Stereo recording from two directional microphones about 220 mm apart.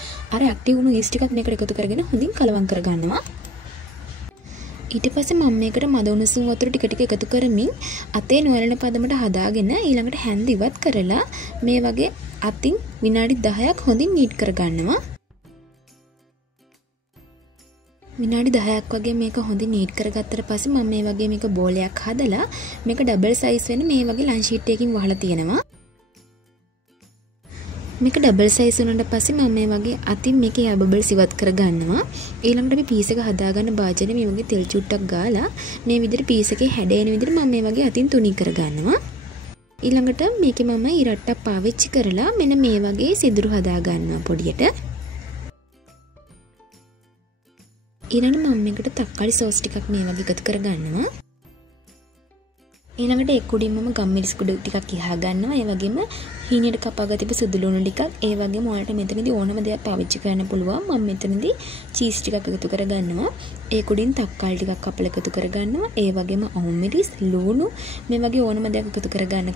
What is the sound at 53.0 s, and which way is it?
A woman's voice, 25° right (ahead or behind).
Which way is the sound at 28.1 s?
35° right (ahead or behind).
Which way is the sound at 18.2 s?
35° right (ahead or behind).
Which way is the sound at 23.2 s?
35° right (ahead or behind).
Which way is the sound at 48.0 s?
35° right (ahead or behind).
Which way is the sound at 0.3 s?
30° right (ahead or behind).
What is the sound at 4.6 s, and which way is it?
A woman's voice, 35° right (ahead or behind).